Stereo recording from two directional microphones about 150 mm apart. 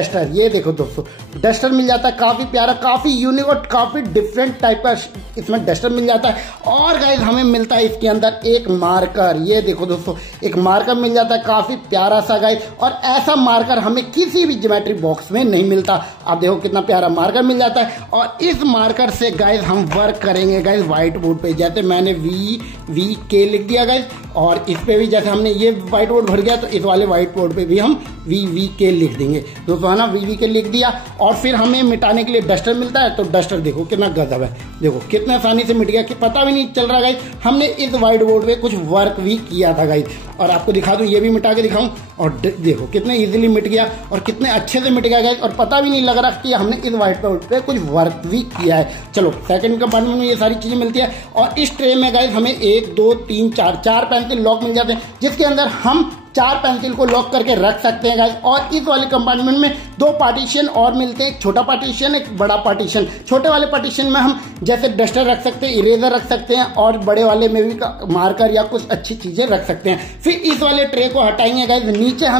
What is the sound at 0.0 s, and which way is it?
Speech, 25° right (ahead or behind).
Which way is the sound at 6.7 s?
90° right.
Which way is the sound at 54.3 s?
30° right (ahead or behind).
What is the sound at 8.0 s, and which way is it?
Speech, 35° right (ahead or behind).